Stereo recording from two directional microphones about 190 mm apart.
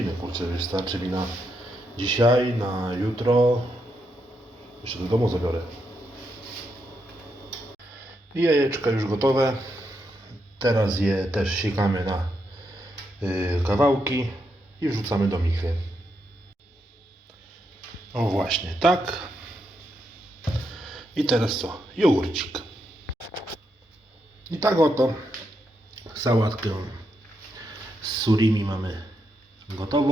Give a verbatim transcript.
No kurczę, wystarczy mi na dzisiaj, na jutro. Jeszcze do domu zabiorę. I jajeczka już gotowe. Teraz je też siekamy na yy, kawałki i wrzucamy do michry. O właśnie tak. I teraz co? Jogurcik. I tak oto sałatkę z surimi mamy gotową.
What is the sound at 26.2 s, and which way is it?
Speech, 20° right (ahead or behind).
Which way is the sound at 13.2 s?
10° right (ahead or behind).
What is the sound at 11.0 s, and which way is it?
Speech, 5° right (ahead or behind).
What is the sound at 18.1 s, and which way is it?
Speech, centre (ahead or behind).